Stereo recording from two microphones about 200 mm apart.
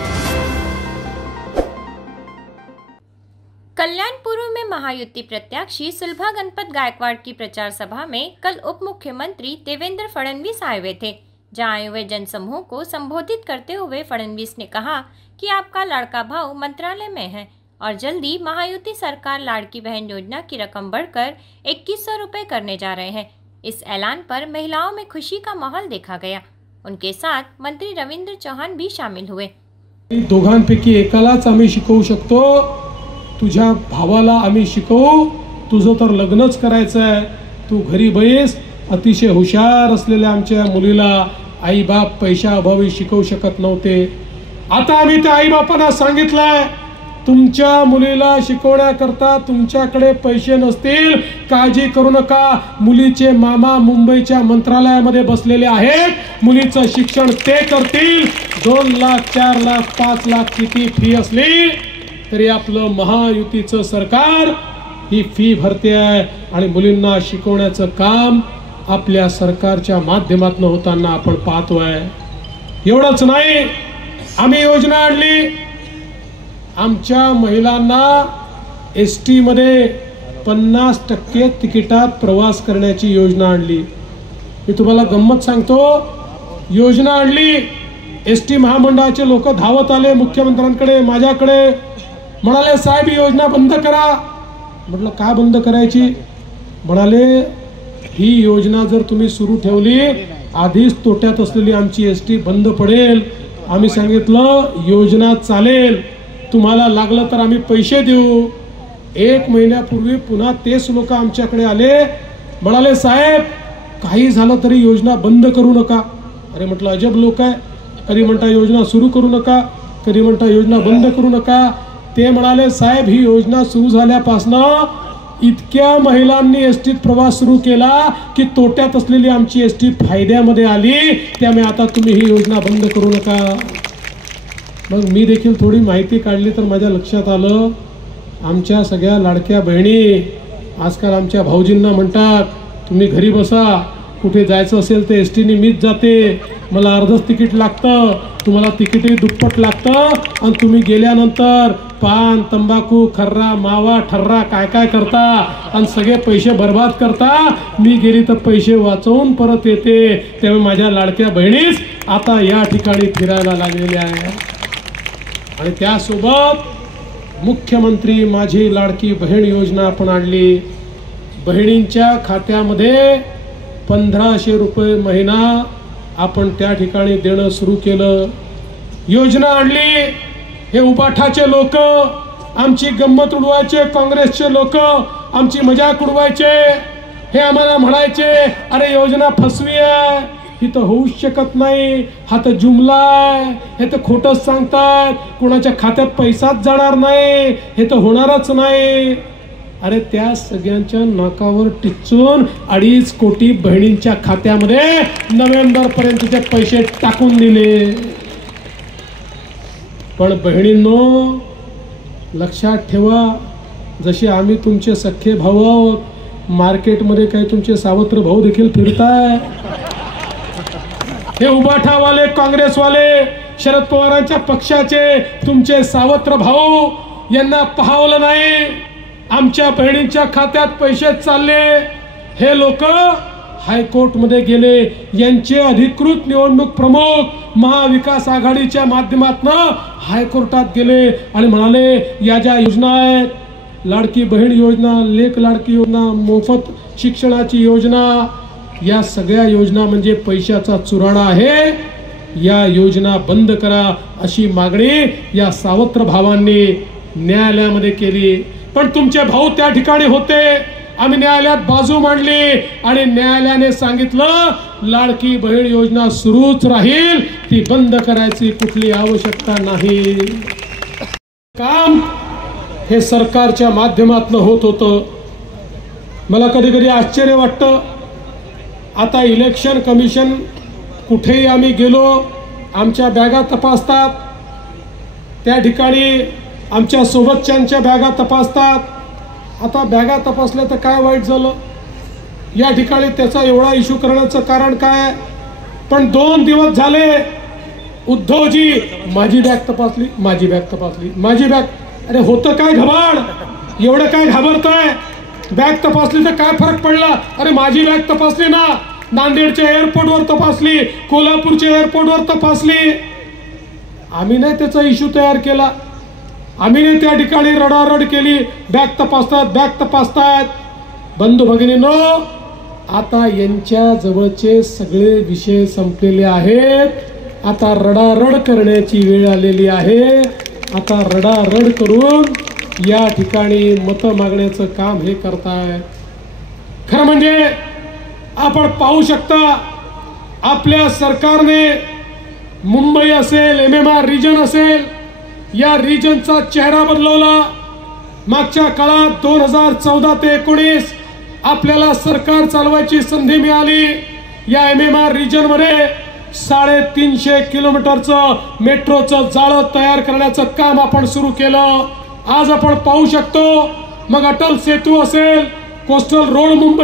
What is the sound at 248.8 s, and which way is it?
A man's voice, 35° left (ahead or behind).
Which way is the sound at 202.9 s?
80° left.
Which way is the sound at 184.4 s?
35° left (ahead or behind).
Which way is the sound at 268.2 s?
85° left.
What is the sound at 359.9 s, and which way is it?
Speech, 35° left (ahead or behind).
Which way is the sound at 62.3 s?
35° left (ahead or behind).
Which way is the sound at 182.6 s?
80° left.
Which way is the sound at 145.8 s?
35° left (ahead or behind).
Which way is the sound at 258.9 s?
80° left.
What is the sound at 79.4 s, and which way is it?
Speech, 35° left (ahead or behind).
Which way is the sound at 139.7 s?
85° left.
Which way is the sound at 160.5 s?
35° left (ahead or behind).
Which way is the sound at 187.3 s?
35° left (ahead or behind).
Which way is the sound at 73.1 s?
35° left (ahead or behind).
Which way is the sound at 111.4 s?
35° left (ahead or behind).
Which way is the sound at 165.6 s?
35° left (ahead or behind).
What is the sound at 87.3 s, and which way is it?
A man's voice, 80° left.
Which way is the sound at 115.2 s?
35° left (ahead or behind).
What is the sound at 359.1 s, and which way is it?
Speech, 70° left (ahead or behind).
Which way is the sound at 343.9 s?
35° left (ahead or behind).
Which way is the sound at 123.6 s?
75° left (ahead or behind).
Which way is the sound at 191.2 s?
40° left (ahead or behind).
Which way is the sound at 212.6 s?
40° left (ahead or behind).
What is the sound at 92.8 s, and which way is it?
Speech, 35° left (ahead or behind).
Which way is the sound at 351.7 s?
40° left (ahead or behind).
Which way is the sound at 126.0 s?
35° left (ahead or behind).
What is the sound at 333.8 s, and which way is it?
Speech, 40° left (ahead or behind).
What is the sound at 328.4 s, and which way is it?
Speech, 65° left (ahead or behind).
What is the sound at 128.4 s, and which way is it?
A man's voice, 35° left (ahead or behind).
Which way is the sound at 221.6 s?
40° left (ahead or behind).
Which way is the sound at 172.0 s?
35° left (ahead or behind).